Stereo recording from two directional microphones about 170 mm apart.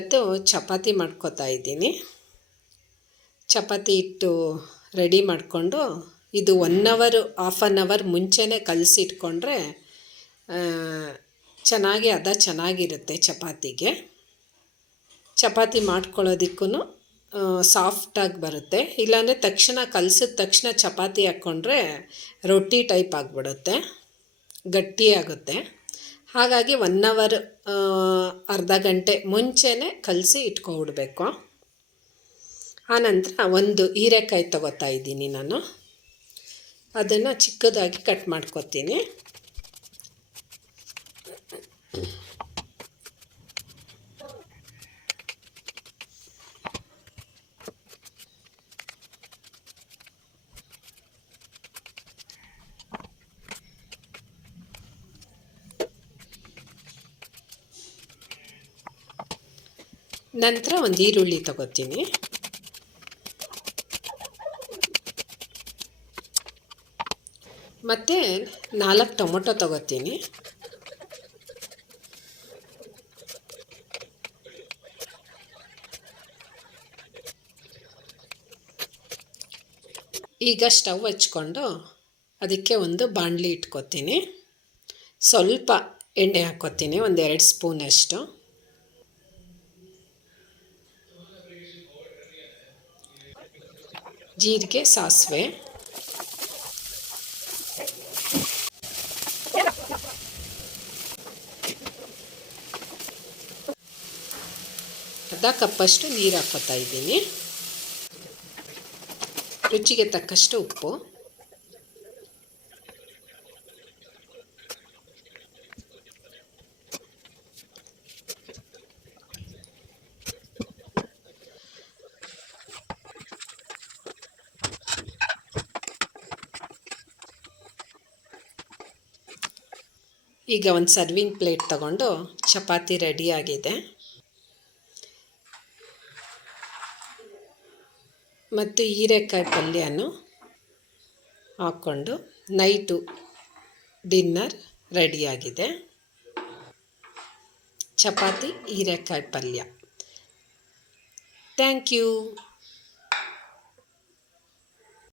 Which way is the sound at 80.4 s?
25° left (ahead or behind).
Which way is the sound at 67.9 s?
25° left (ahead or behind).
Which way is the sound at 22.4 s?
20° left (ahead or behind).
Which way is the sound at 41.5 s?
15° left (ahead or behind).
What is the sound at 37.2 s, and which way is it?
A woman's voice, 20° left (ahead or behind).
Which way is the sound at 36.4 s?
20° left (ahead or behind).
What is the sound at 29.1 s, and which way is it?
A woman's voice, 20° left (ahead or behind).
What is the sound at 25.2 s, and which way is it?
A woman's voice, 10° right (ahead or behind).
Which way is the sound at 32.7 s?
20° left (ahead or behind).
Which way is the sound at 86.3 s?
25° left (ahead or behind).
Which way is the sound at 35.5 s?
15° left (ahead or behind).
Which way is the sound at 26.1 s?
20° left (ahead or behind).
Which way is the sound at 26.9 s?
15° left (ahead or behind).